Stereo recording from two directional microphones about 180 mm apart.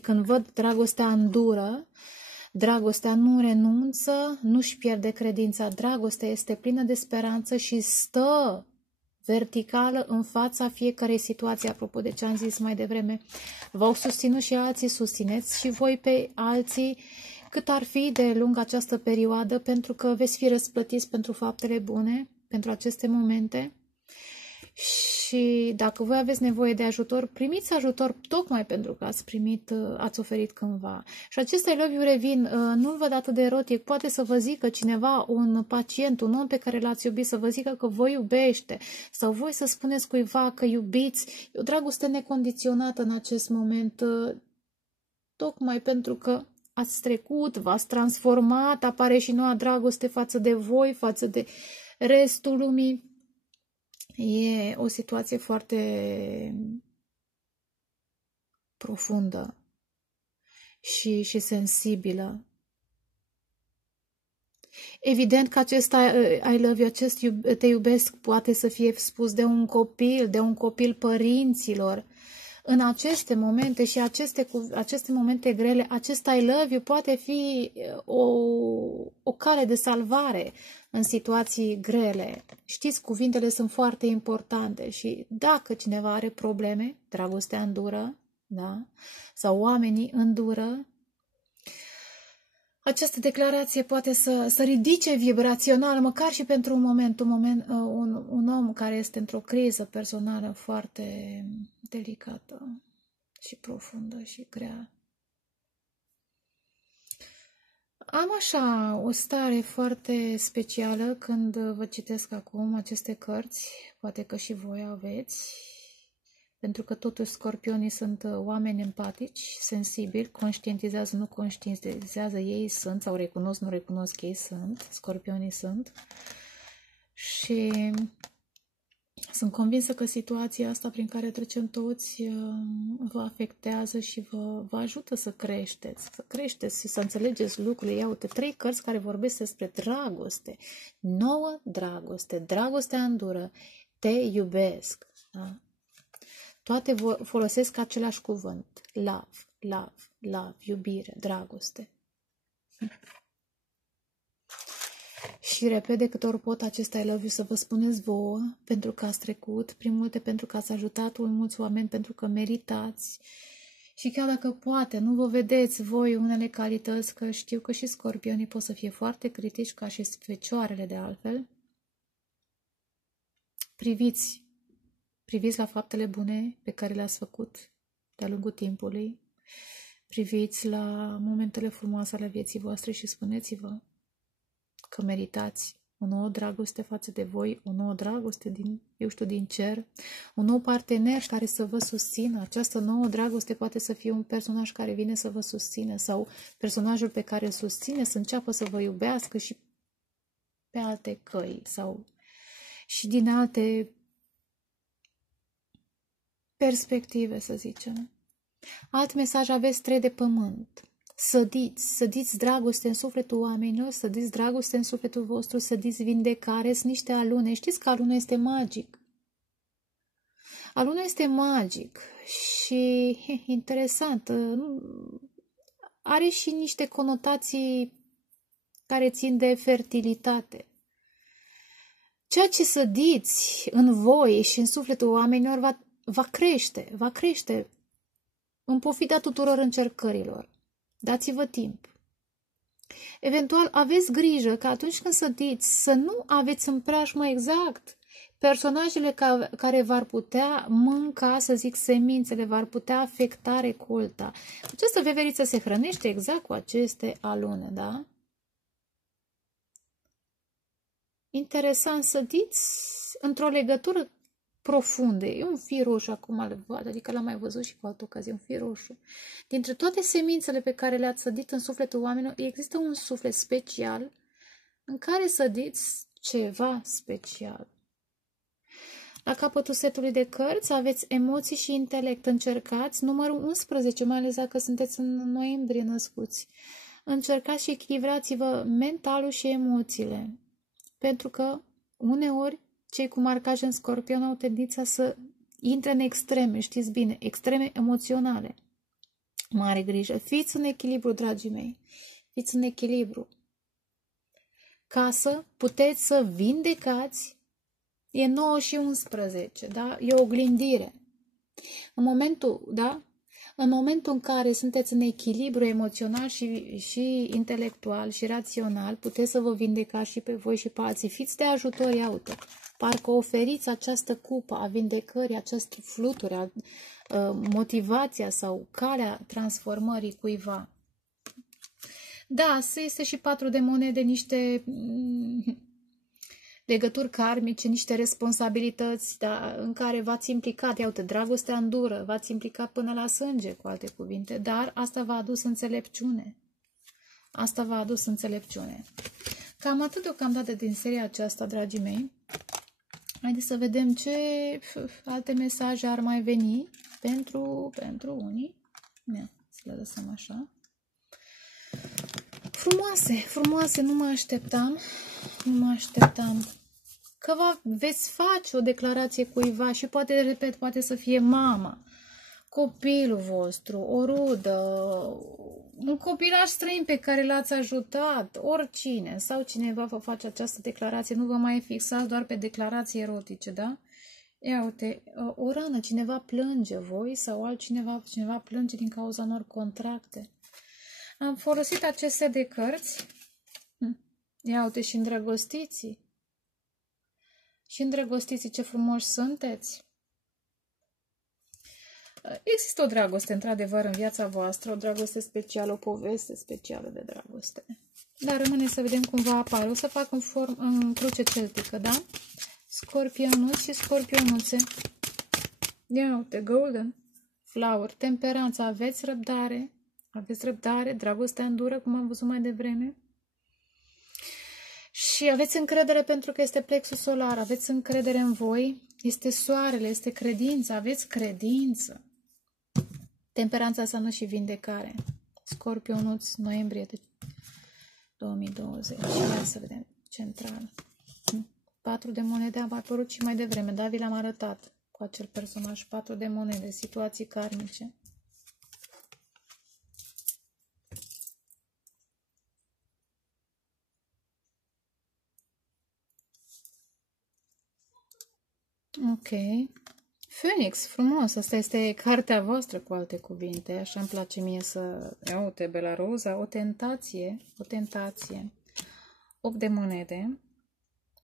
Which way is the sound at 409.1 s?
40° right (ahead or behind).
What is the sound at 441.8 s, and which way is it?
Speech, 50° right (ahead or behind).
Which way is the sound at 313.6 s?
30° right (ahead or behind).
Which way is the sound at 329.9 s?
55° right (ahead or behind).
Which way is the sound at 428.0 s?
50° right (ahead or behind).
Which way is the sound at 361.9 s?
5° right (ahead or behind).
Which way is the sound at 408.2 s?
50° right (ahead or behind).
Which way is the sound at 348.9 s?
40° right (ahead or behind).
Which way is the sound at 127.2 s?
55° right (ahead or behind).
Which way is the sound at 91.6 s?
55° right (ahead or behind).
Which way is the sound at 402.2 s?
50° right (ahead or behind).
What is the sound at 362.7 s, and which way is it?
Speech, 45° right (ahead or behind).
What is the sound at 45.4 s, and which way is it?
A woman's voice, 35° right (ahead or behind).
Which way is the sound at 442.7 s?
35° right (ahead or behind).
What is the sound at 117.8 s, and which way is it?
Speech, 55° right (ahead or behind).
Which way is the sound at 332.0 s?
50° right (ahead or behind).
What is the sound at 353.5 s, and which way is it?
Speech, 50° right (ahead or behind).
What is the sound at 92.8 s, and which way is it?
A woman's voice, 50° right (ahead or behind).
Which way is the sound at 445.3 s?
55° right (ahead or behind).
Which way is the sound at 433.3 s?
50° right (ahead or behind).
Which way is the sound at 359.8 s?
55° right (ahead or behind).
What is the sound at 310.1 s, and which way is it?
Speech, 35° right (ahead or behind).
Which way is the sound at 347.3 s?
55° right (ahead or behind).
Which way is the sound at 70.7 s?
45° right (ahead or behind).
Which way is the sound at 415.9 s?
55° right (ahead or behind).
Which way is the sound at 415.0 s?
40° right (ahead or behind).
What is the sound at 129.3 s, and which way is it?
Speech, 55° right (ahead or behind).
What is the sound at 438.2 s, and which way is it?
Speech, 50° right (ahead or behind).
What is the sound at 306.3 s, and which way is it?
Speech, 45° right (ahead or behind).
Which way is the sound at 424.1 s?
50° right (ahead or behind).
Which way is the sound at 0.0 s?
45° right (ahead or behind).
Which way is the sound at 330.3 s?
50° right (ahead or behind).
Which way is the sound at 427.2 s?
35° right (ahead or behind).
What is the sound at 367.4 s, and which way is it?
Speech, 50° right (ahead or behind).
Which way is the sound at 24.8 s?
50° right (ahead or behind).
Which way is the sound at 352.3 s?
25° right (ahead or behind).